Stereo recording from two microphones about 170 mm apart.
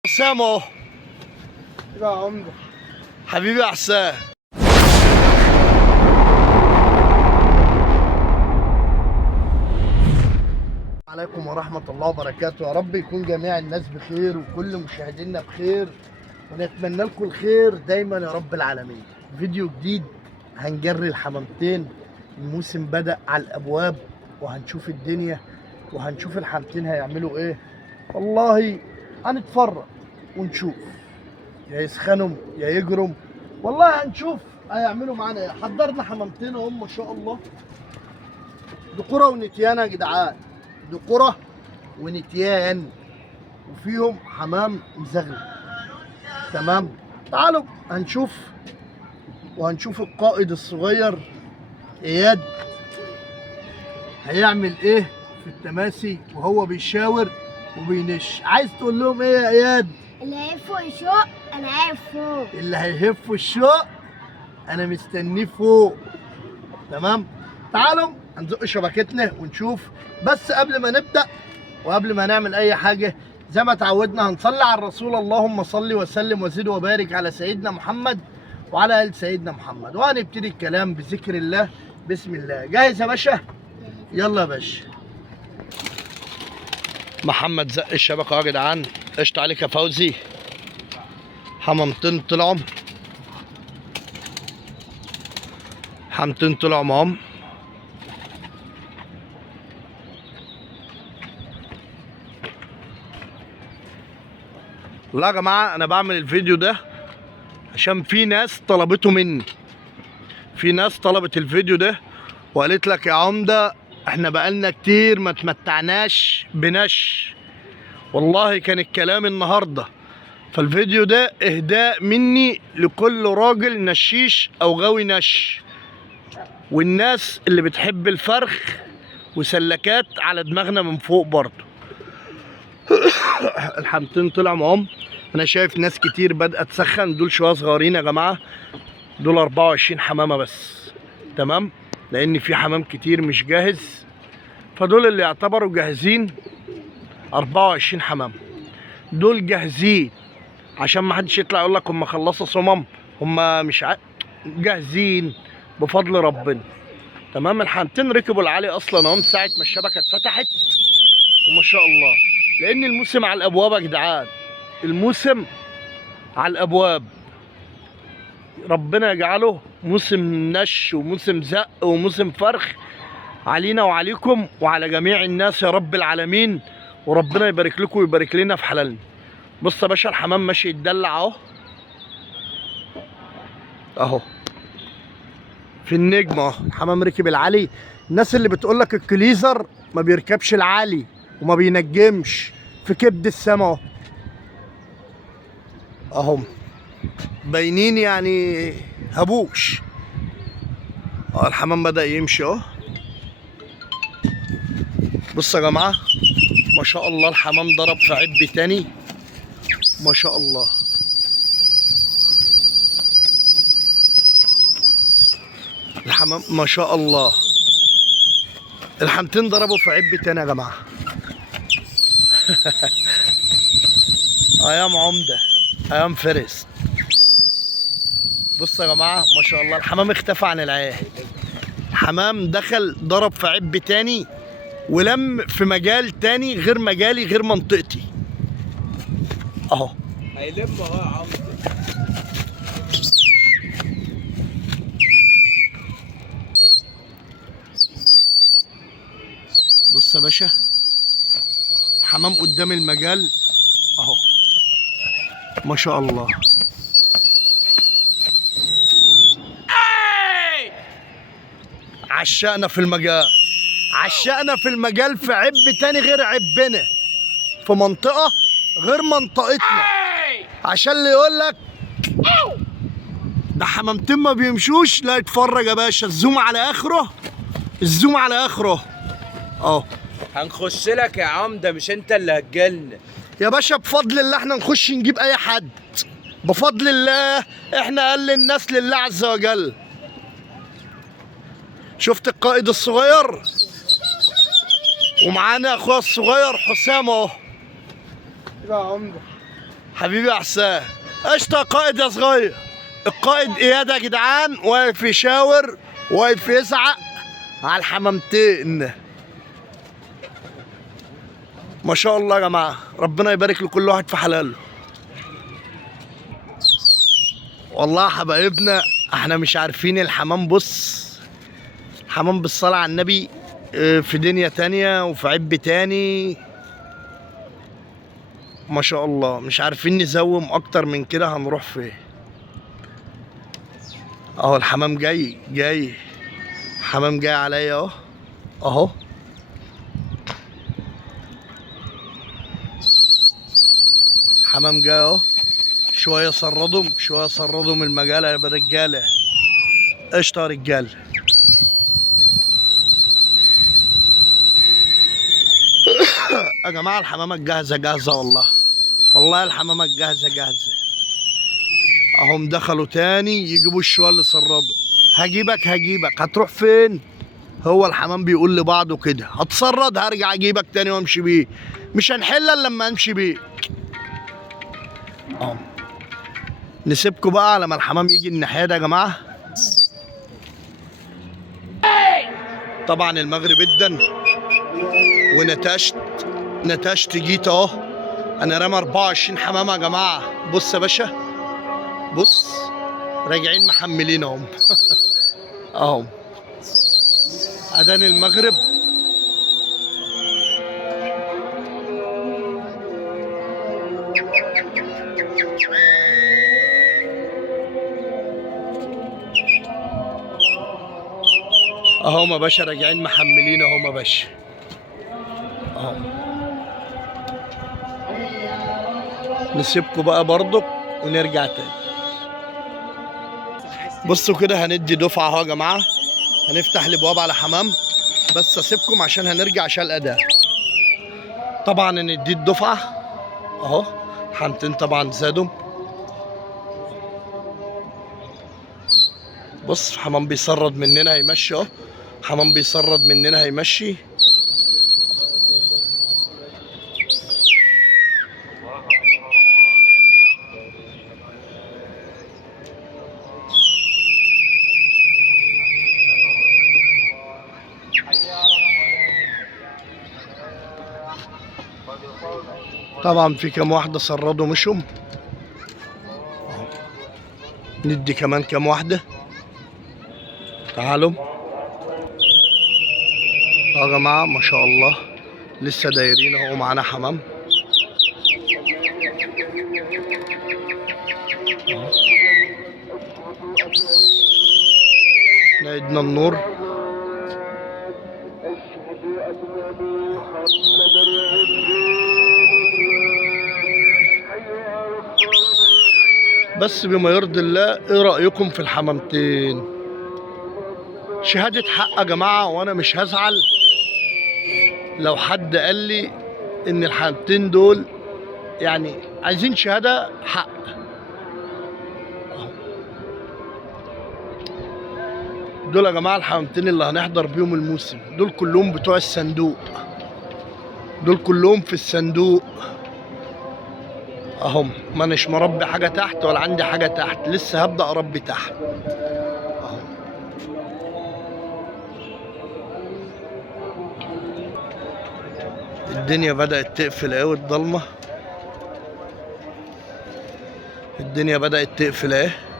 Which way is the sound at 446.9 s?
45° left (ahead or behind).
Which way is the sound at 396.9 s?
90° right.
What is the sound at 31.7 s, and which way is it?
A man's voice, 20° right (ahead or behind).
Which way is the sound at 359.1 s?
5° left (ahead or behind).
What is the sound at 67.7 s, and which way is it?
A woman's voice, 10° right (ahead or behind).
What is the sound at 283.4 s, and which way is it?
A man's voice, 15° right (ahead or behind).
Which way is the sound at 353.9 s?
40° left (ahead or behind).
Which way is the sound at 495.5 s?
90° right.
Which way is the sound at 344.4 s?
10° left (ahead or behind).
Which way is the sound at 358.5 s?
35° left (ahead or behind).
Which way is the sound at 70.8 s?
20° right (ahead or behind).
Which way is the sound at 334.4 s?
10° right (ahead or behind).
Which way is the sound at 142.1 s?
15° right (ahead or behind).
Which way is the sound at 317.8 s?
10° right (ahead or behind).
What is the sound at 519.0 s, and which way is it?
Speech, centre (ahead or behind).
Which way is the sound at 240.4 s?
35° left (ahead or behind).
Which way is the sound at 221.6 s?
35° left (ahead or behind).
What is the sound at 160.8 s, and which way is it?
Alarm, 30° left (ahead or behind).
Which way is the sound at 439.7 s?
5° left (ahead or behind).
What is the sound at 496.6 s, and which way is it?
A man's voice, 10° right (ahead or behind).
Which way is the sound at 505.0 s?
5° right (ahead or behind).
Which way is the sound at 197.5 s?
10° left (ahead or behind).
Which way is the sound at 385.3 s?
Centre (ahead or behind).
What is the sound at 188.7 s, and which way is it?
Speech, 5° left (ahead or behind).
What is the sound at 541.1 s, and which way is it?
A man's voice, centre (ahead or behind).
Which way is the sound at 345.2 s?
35° left (ahead or behind).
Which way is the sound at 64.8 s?
15° right (ahead or behind).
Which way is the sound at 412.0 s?
Centre (ahead or behind).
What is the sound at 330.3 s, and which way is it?
Speech, 5° right (ahead or behind).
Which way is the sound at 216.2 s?
5° right (ahead or behind).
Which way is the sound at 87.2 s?
15° right (ahead or behind).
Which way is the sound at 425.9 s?
70° right (ahead or behind).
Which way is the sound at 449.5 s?
40° left (ahead or behind).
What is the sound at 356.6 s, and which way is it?
Speech, centre (ahead or behind).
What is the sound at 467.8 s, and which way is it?
Speech, 5° right (ahead or behind).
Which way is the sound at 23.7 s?
20° right (ahead or behind).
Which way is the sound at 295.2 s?
5° right (ahead or behind).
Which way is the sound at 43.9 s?
20° right (ahead or behind).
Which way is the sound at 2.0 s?
10° right (ahead or behind).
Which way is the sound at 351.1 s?
40° left (ahead or behind).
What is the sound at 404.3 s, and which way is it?
Music, 35° left (ahead or behind).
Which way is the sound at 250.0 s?
Centre (ahead or behind).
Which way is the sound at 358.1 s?
35° left (ahead or behind).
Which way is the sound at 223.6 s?
35° left (ahead or behind).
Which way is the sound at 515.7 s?
5° right (ahead or behind).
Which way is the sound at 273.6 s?
15° right (ahead or behind).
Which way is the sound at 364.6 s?
25° left (ahead or behind).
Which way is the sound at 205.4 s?
10° right (ahead or behind).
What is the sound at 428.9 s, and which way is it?
Speech, centre (ahead or behind).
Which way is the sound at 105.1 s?
15° right (ahead or behind).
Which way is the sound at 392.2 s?
5° right (ahead or behind).